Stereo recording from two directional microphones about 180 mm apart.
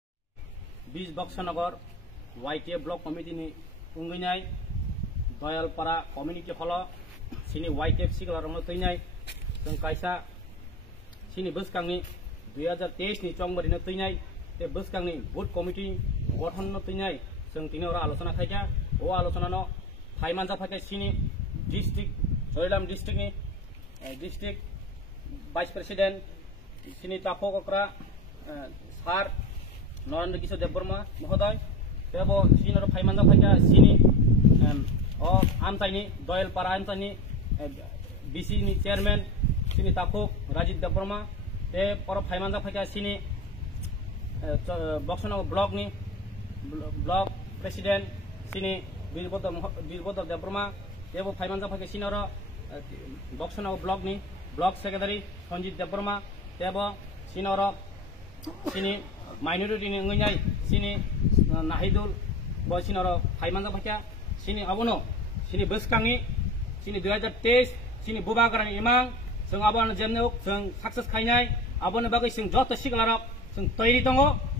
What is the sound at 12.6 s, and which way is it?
A man's voice, 15° left (ahead or behind).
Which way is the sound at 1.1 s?
Centre (ahead or behind).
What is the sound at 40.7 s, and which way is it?
A man's voice, centre (ahead or behind).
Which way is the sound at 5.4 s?
20° left (ahead or behind).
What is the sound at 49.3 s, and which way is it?
A man's voice, 5° left (ahead or behind).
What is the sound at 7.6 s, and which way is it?
Speech, centre (ahead or behind).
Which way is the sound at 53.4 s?
5° left (ahead or behind).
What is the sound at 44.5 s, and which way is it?
A man's voice, 5° left (ahead or behind).